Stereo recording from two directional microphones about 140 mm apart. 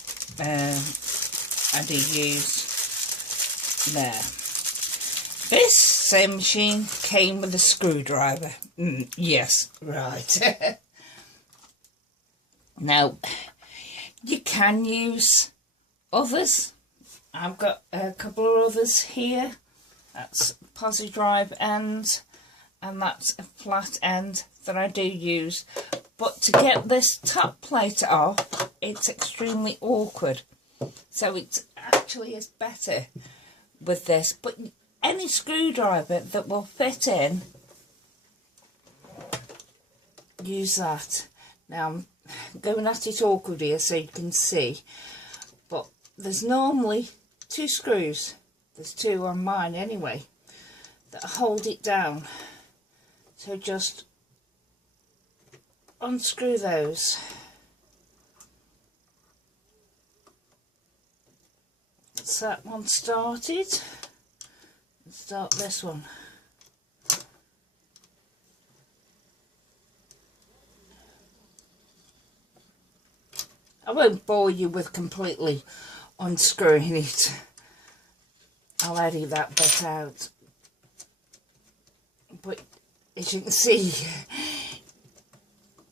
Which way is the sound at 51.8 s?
20° left (ahead or behind).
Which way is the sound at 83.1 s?
25° left (ahead or behind).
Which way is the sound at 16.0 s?
45° left (ahead or behind).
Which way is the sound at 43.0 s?
25° left (ahead or behind).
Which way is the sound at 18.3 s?
45° left (ahead or behind).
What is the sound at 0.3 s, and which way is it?
Speech, 50° left (ahead or behind).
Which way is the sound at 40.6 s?
15° left (ahead or behind).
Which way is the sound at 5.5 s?
45° left (ahead or behind).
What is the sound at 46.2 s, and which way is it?
Speech, 20° left (ahead or behind).